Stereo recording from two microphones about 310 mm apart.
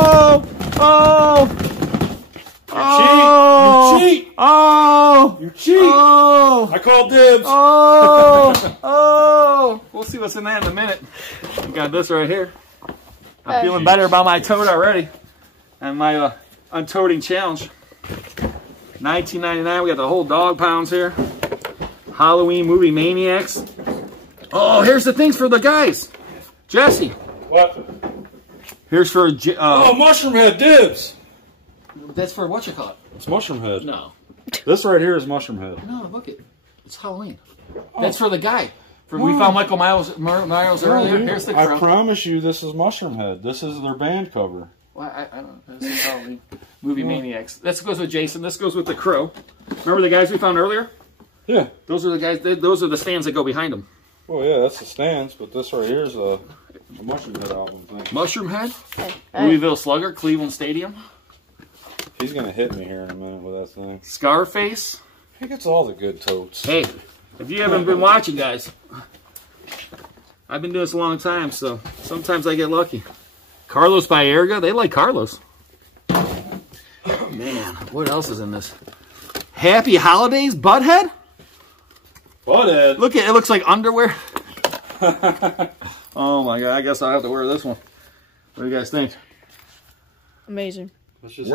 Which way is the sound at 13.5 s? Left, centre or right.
Centre.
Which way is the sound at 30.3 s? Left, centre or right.
Right.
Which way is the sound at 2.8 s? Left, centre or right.
Centre.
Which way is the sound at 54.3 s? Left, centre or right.
Right.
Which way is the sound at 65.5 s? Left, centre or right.
Right.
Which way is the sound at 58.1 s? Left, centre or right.
Centre.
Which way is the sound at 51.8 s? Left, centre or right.
Centre.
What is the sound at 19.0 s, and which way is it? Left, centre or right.
A man's voice, centre.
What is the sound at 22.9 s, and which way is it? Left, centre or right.
Speech, centre.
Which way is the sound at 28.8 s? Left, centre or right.
Centre.